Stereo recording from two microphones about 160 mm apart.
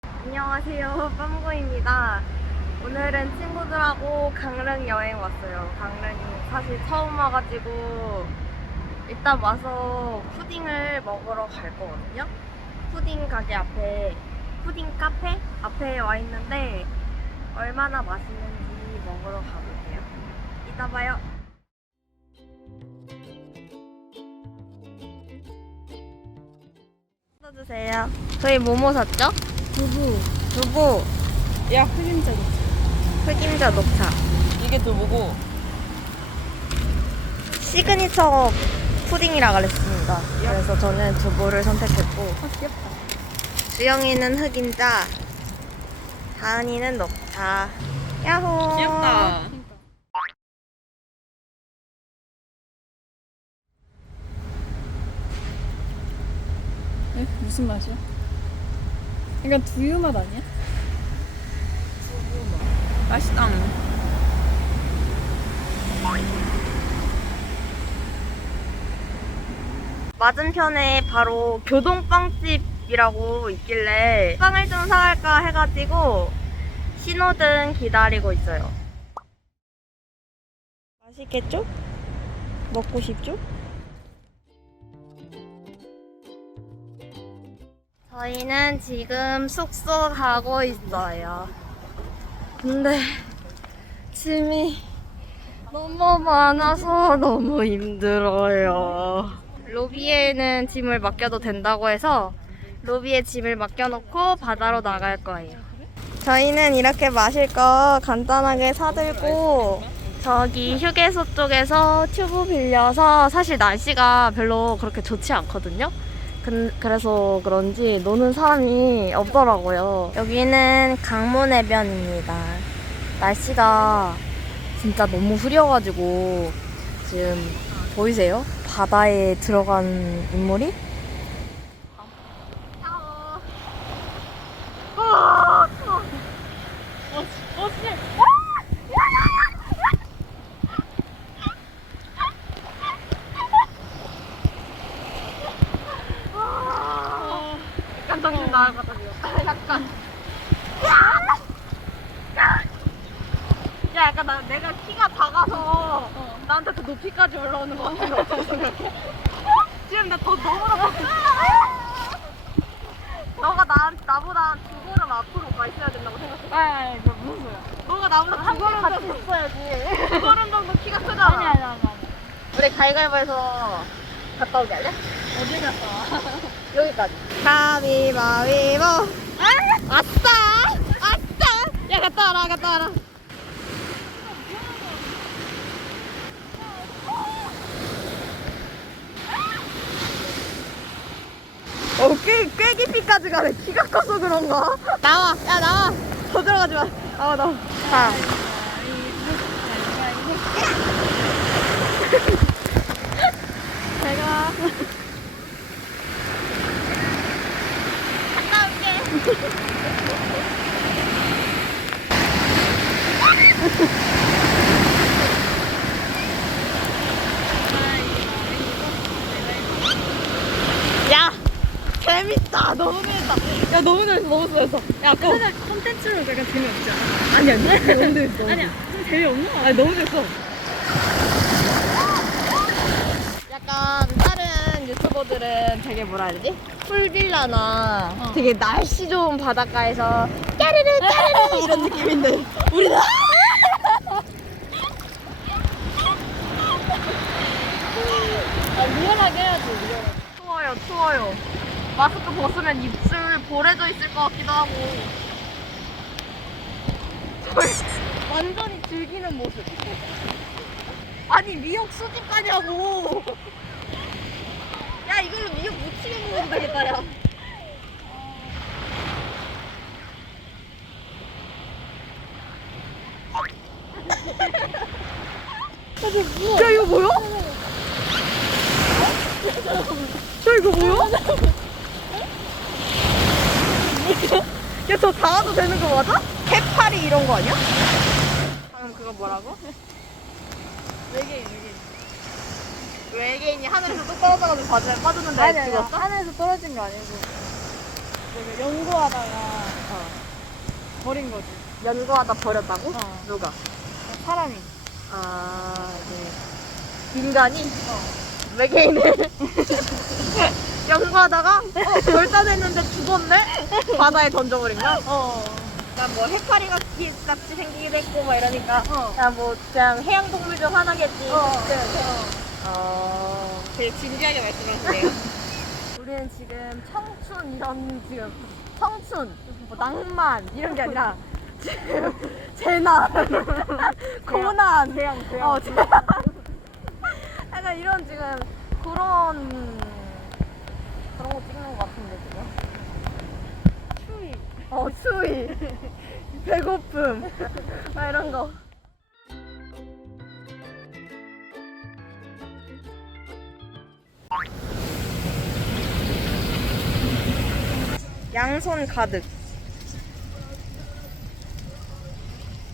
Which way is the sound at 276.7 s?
10° right (ahead or behind).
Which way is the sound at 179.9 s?
15° right (ahead or behind).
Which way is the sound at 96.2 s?
10° right (ahead or behind).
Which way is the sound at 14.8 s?
5° right (ahead or behind).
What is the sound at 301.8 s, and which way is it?
Speech, 20° right (ahead or behind).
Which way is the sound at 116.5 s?
20° right (ahead or behind).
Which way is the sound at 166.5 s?
10° right (ahead or behind).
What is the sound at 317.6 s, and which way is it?
Speech, 40° right (ahead or behind).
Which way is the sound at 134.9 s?
20° right (ahead or behind).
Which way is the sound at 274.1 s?
35° left (ahead or behind).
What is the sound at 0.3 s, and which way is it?
Speech, 5° right (ahead or behind).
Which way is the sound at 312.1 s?
30° right (ahead or behind).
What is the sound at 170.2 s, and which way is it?
Speech, 35° right (ahead or behind).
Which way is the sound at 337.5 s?
30° right (ahead or behind).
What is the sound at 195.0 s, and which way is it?
Speech, 30° right (ahead or behind).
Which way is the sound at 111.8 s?
20° left (ahead or behind).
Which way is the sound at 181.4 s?
35° right (ahead or behind).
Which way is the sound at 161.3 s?
10° right (ahead or behind).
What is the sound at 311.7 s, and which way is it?
Speech, 10° right (ahead or behind).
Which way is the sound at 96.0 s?
25° right (ahead or behind).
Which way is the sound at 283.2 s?
10° right (ahead or behind).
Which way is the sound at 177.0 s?
15° right (ahead or behind).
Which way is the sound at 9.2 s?
Centre (ahead or behind).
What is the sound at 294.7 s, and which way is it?
Speech, 30° right (ahead or behind).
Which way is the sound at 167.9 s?
40° right (ahead or behind).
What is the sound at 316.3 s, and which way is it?
Speech, 40° right (ahead or behind).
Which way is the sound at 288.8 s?
30° right (ahead or behind).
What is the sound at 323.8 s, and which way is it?
Speech, 55° right (ahead or behind).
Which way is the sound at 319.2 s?
15° right (ahead or behind).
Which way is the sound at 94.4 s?
35° right (ahead or behind).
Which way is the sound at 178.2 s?
5° right (ahead or behind).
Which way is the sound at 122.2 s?
Centre (ahead or behind).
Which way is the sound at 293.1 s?
50° right (ahead or behind).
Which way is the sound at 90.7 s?
15° right (ahead or behind).